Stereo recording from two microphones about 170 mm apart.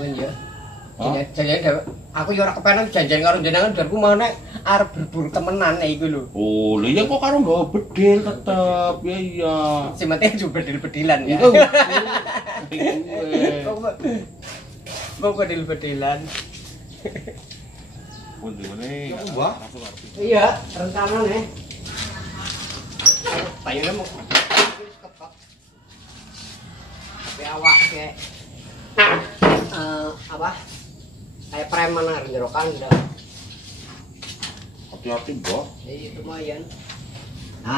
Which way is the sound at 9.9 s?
20° left (ahead or behind).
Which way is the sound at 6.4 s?
5° right (ahead or behind).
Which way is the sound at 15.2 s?
20° left (ahead or behind).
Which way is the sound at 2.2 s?
25° left (ahead or behind).